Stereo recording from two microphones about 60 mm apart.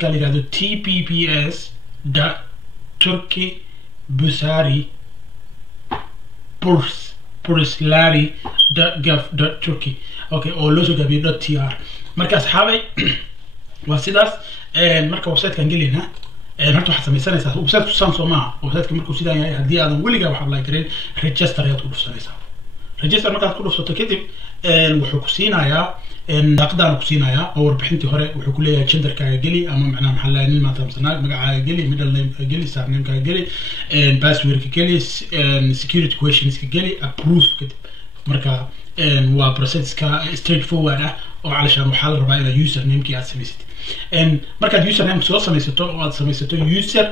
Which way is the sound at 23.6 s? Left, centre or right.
Right.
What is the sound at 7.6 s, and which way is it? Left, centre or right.
A man's voice, right.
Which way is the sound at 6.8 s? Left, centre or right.
Right.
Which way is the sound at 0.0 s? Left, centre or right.
Right.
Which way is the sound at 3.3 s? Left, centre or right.
Right.